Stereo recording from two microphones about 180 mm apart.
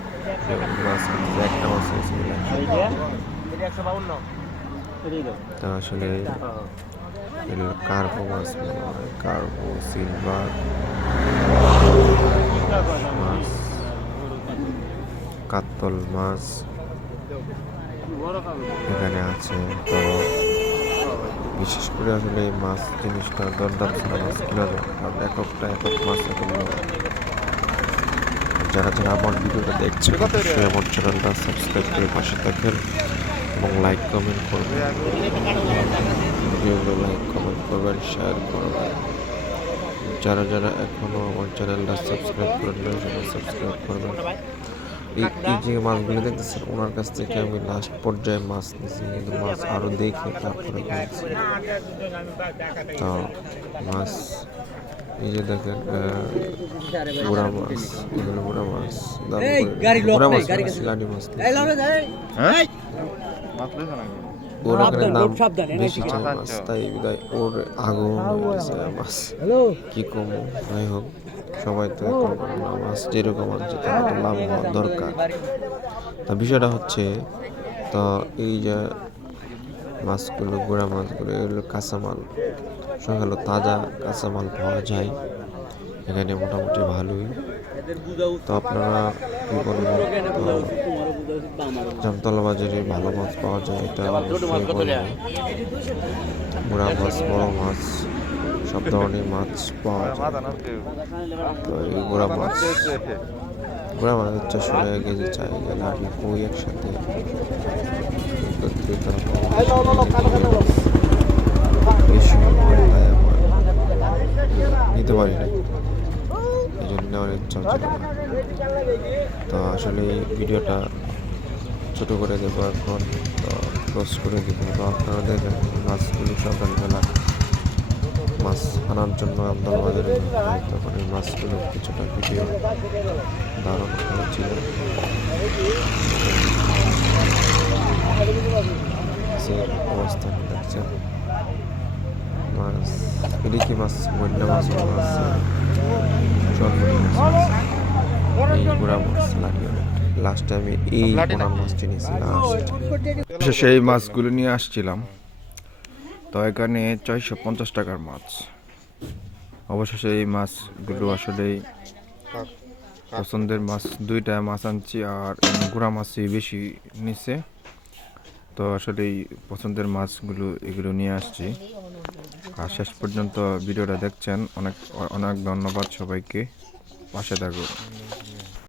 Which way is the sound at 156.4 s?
10° left (ahead or behind).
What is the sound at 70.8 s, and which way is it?
Speech, 20° left (ahead or behind).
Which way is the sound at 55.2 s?
20° left (ahead or behind).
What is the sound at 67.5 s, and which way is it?
Speech, 25° left (ahead or behind).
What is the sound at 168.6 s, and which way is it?
Speech, 10° left (ahead or behind).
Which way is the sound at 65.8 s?
25° left (ahead or behind).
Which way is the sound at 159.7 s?
10° left (ahead or behind).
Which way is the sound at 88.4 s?
20° left (ahead or behind).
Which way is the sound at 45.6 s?
15° left (ahead or behind).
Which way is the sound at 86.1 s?
30° left (ahead or behind).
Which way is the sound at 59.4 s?
60° right (ahead or behind).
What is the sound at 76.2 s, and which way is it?
Speech, 25° left (ahead or behind).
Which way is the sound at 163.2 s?
10° left (ahead or behind).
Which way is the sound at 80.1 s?
20° left (ahead or behind).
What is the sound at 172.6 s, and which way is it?
Speech, 10° left (ahead or behind).